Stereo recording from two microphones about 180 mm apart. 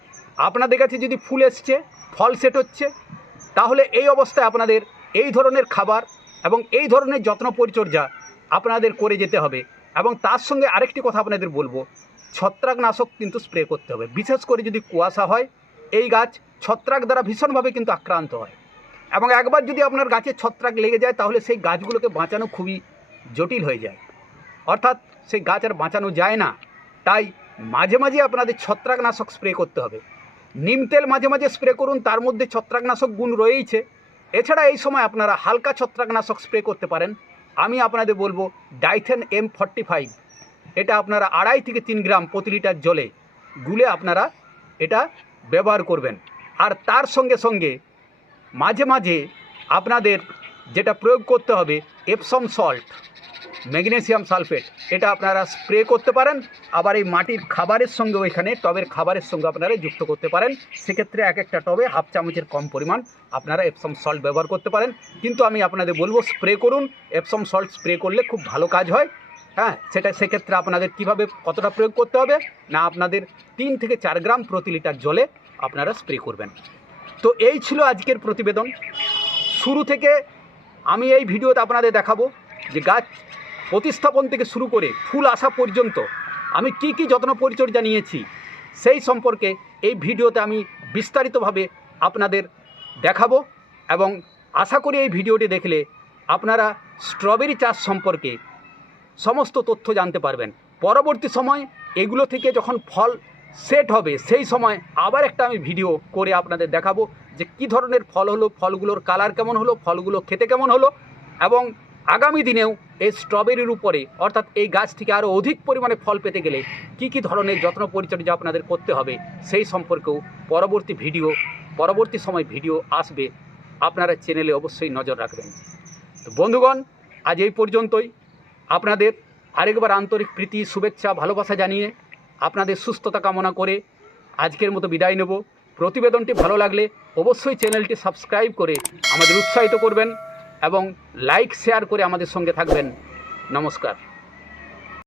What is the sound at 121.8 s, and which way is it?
A man's voice, 25° right (ahead or behind).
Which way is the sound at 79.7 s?
25° right (ahead or behind).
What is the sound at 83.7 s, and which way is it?
A man's voice, 30° right (ahead or behind).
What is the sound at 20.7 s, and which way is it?
A man's voice, 20° right (ahead or behind).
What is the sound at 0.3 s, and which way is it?
A man's voice, 20° right (ahead or behind).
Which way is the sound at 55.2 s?
20° right (ahead or behind).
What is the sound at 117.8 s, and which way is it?
A man's voice, 20° right (ahead or behind).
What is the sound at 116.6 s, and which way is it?
A man's voice, 10° right (ahead or behind).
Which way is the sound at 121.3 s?
5° right (ahead or behind).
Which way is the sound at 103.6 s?
25° right (ahead or behind).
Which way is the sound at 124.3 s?
20° right (ahead or behind).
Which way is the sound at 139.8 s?
20° right (ahead or behind).